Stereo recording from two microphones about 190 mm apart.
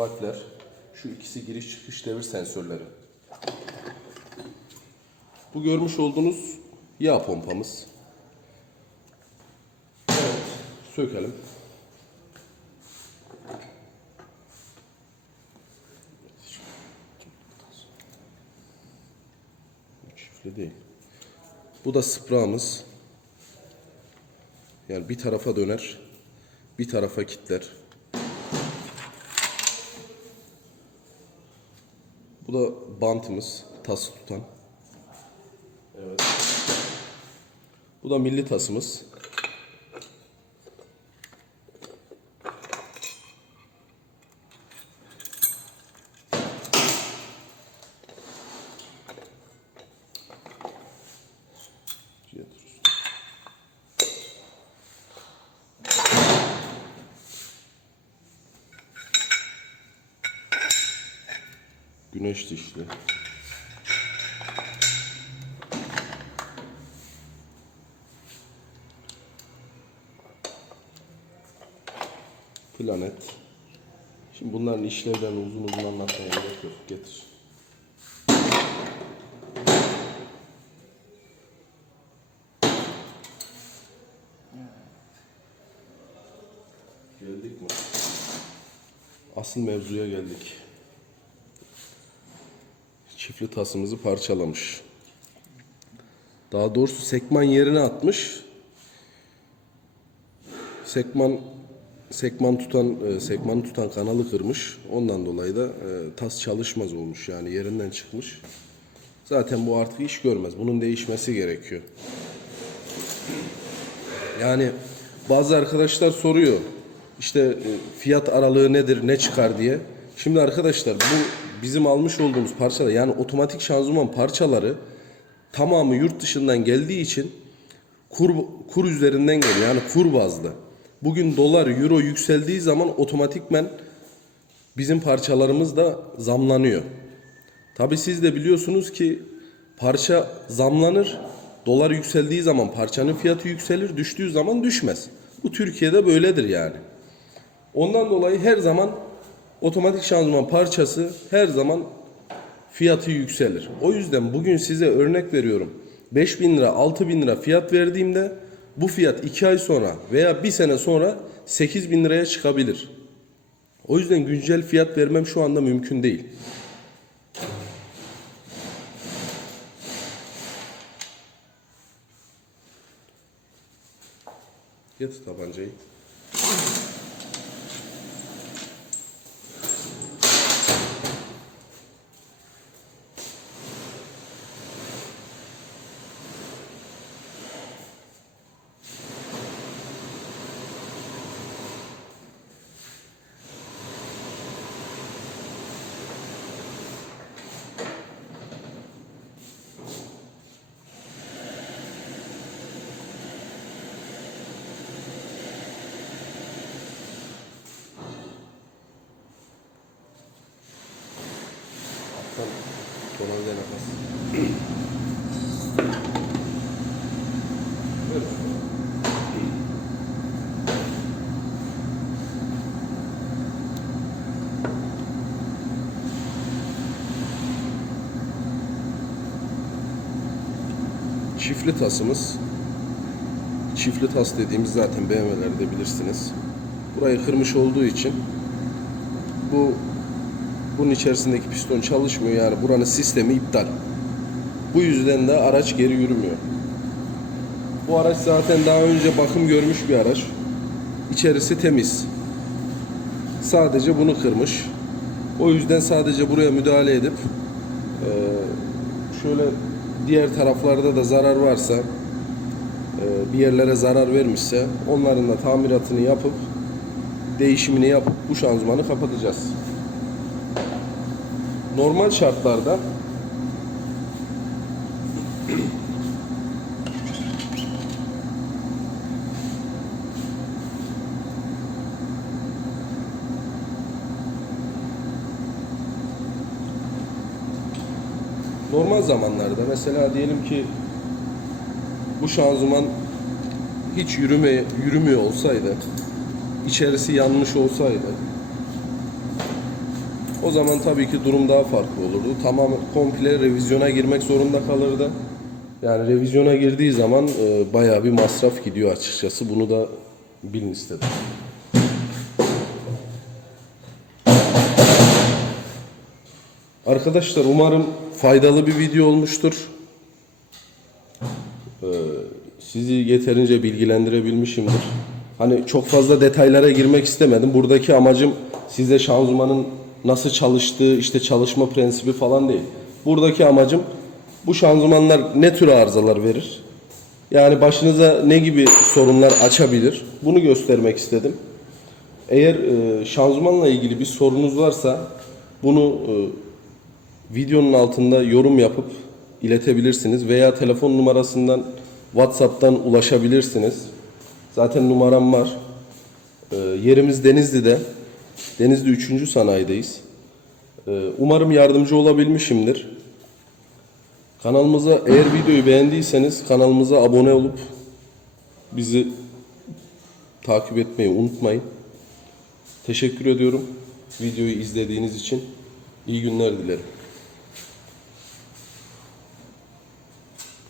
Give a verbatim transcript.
Harfler, şu ikisi giriş çıkış devir sensörleri. Bu görmüş olduğunuz yağ pompamız. Evet, sökelim. Çiftli değil. Bu da sprağımız. Yani bir tarafa döner, bir tarafa kilitler. Bu da bantımız, tası tutan. Evet. Bu da milli tasımız. Güneş dişli. Planet. Şimdi bunların işlevlerini uzun uzun anlatmaya gerek yok. Getir. Geldik mi? Asıl mevzuya geldik. Çiftli tasımızı parçalamış. Daha doğrusu sekman yerine atmış. Sekman sekman tutan sekmanı tutan kanalı kırmış. Ondan dolayı da e, tas çalışmaz olmuş, yani yerinden çıkmış. Zaten bu artık iş görmez. Bunun değişmesi gerekiyor. Yani bazı arkadaşlar soruyor, işte e, fiyat aralığı nedir, ne çıkar diye. Şimdi arkadaşlar, bu bizim almış olduğumuz parçalar, yani otomatik şanzıman parçaları tamamı yurt dışından geldiği için kur, kur üzerinden geliyor. Yani kur bazlı. Bugün dolar, euro yükseldiği zaman otomatikmen bizim parçalarımız da zamlanıyor. Tabi siz de biliyorsunuz ki parça zamlanır. Dolar yükseldiği zaman parçanın fiyatı yükselir, düştüğü zaman düşmez. Bu Türkiye'de böyledir yani. Ondan dolayı her zaman otomatik şanzıman parçası her zaman fiyatı yükselir. O yüzden bugün size örnek veriyorum. beş bin lira, altı bin lira fiyat verdiğimde bu fiyat iki ay sonra veya bir sene sonra sekiz bin liraya çıkabilir. O yüzden güncel fiyat vermem şu anda mümkün değil. Getir tabancayı. Alttan dolanıyor nefes. Böyle. Çiftli tasımız. Çiftli tas dediğimiz zaten B M W'lerde bilirsiniz. Burayı kırmış olduğu için bu bunun içerisindeki piston çalışmıyor, yani buranın sistemi iptal. Bu yüzden de araç geri yürümüyor. Bu araç zaten daha önce bakım görmüş bir araç. İçerisi temiz. Sadece bunu kırmış. O yüzden sadece buraya müdahale edip şöyle diğer taraflarda da zarar varsa, bir yerlere zarar vermişse onların da tamiratını yapıp değişimini yapıp bu şanzımanı kapatacağız. Normal şartlarda normal zamanlarda mesela diyelim ki bu şanzıman hiç yürüme, yürümüyor olsaydı, içerisi yanmış olsaydı, o zaman tabii ki durum daha farklı olurdu. Tamam, komple revizyona girmek zorunda kalırdı. Yani revizyona girdiği zaman e, bayağı bir masraf gidiyor açıkçası. Bunu da bilin istedim. Arkadaşlar, umarım faydalı bir video olmuştur. Ee, sizi yeterince bilgilendirebilmişimdir. Hani çok fazla detaylara girmek istemedim. Buradaki amacım size şanzımanın nasıl çalıştığı, işte çalışma prensibi falan değil. Buradaki amacım bu şanzımanlar ne tür arızalar verir? Yani başınıza ne gibi sorunlar açabilir? Bunu göstermek istedim. Eğer e, şanzımanla ilgili bir sorunuz varsa bunu e, videonun altında yorum yapıp iletebilirsiniz veya telefon numarasından, WhatsApp'tan ulaşabilirsiniz. Zaten numaram var. E, yerimiz Denizli'de. Denizli üçüncü sanayideyiz. E, umarım yardımcı olabilmişimdir. Kanalımıza, eğer videoyu beğendiyseniz kanalımıza abone olup bizi takip etmeyi unutmayın. Teşekkür ediyorum videoyu izlediğiniz için. İyi günler dilerim.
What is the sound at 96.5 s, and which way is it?
A man's voice, 55° left (ahead or behind).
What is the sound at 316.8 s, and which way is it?
A man's voice, 50° left (ahead or behind).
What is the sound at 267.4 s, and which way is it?
A man's voice, 50° left (ahead or behind).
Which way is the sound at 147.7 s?
45° left (ahead or behind).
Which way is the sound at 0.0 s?
10° right (ahead or behind).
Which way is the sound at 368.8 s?
50° left (ahead or behind).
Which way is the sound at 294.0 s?
60° left (ahead or behind).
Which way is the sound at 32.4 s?
50° left (ahead or behind).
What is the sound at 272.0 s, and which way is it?
A man's voice, 45° left (ahead or behind).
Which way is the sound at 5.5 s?
45° left (ahead or behind).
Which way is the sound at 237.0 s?
60° left (ahead or behind).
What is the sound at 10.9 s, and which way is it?
A man's voice, 45° left (ahead or behind).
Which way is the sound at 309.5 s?
45° left (ahead or behind).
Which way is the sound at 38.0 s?
45° left (ahead or behind).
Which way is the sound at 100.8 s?
55° left (ahead or behind).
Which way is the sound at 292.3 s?
50° left (ahead or behind).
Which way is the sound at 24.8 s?
55° left (ahead or behind).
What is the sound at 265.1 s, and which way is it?
A man's voice, 45° left (ahead or behind).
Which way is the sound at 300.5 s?
55° left (ahead or behind).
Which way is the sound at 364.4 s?
40° left (ahead or behind).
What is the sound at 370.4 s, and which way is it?
A man's voice, 45° left (ahead or behind).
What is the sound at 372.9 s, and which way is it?
A man's voice, 40° left (ahead or behind).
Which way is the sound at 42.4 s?
Centre (ahead or behind).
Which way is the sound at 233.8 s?
55° left (ahead or behind).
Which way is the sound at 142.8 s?
55° left (ahead or behind).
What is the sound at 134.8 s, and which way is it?
Speech, 55° left (ahead or behind).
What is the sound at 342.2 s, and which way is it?
A man's voice, 45° left (ahead or behind).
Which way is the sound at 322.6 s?
35° left (ahead or behind).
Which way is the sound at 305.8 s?
50° left (ahead or behind).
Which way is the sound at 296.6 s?
55° left (ahead or behind).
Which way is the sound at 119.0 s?
50° left (ahead or behind).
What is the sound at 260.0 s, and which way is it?
A man's voice, 45° left (ahead or behind).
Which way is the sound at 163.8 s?
50° left (ahead or behind).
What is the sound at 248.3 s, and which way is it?
Speech, 35° left (ahead or behind).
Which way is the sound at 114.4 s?
60° left (ahead or behind).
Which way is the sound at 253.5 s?
50° left (ahead or behind).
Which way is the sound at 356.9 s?
45° left (ahead or behind).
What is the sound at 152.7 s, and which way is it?
A man's voice, 50° left (ahead or behind).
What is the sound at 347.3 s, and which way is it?
A man's voice, 45° left (ahead or behind).